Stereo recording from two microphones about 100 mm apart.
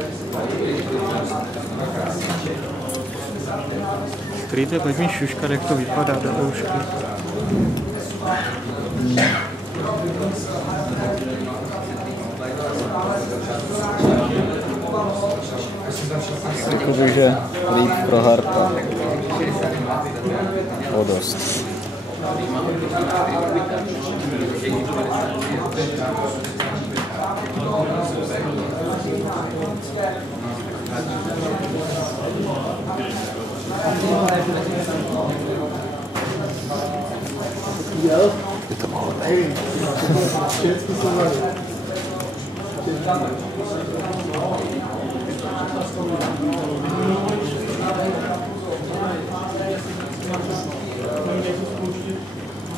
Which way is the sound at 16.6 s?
40° left (ahead or behind).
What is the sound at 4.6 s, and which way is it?
Speech, centre (ahead or behind).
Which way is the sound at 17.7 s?
35° left (ahead or behind).